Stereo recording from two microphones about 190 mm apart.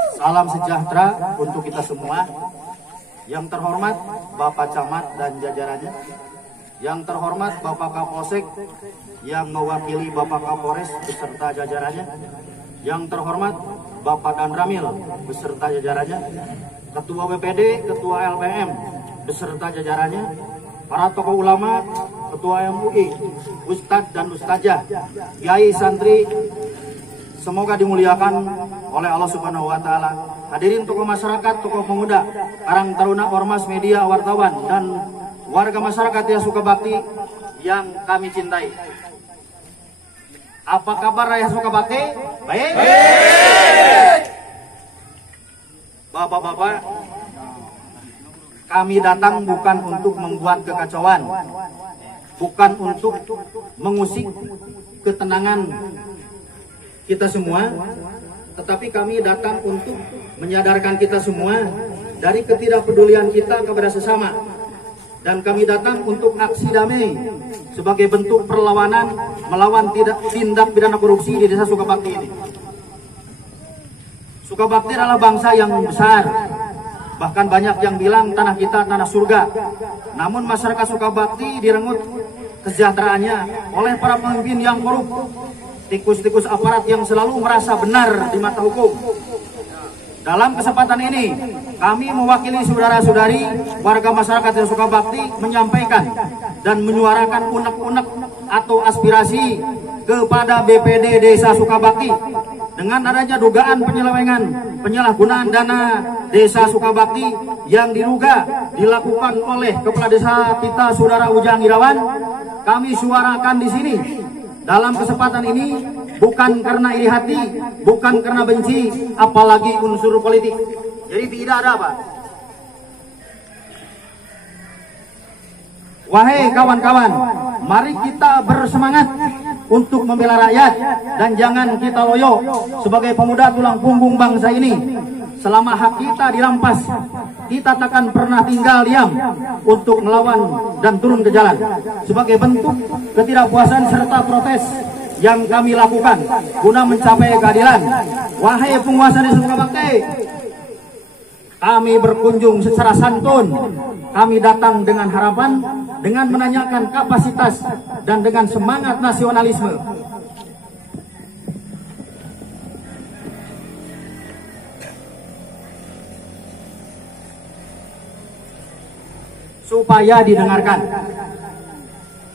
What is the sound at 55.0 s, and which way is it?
Speech, 25° right (ahead or behind).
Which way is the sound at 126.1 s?
5° right (ahead or behind).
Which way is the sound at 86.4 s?
Centre (ahead or behind).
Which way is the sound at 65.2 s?
45° right (ahead or behind).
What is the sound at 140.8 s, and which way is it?
A man's voice, 5° right (ahead or behind).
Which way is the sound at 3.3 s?
5° right (ahead or behind).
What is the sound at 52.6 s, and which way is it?
A man's voice, centre (ahead or behind).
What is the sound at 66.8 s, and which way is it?
A man's voice, 20° right (ahead or behind).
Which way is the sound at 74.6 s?
Centre (ahead or behind).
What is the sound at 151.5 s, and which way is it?
A man's voice, centre (ahead or behind).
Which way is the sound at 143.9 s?
Centre (ahead or behind).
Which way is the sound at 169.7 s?
15° right (ahead or behind).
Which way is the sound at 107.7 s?
Centre (ahead or behind).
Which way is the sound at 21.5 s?
5° right (ahead or behind).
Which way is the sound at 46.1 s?
Centre (ahead or behind).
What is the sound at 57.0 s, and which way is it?
A man's voice, 45° right (ahead or behind).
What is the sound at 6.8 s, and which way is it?
A man's voice, centre (ahead or behind).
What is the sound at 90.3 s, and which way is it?
A man's voice, centre (ahead or behind).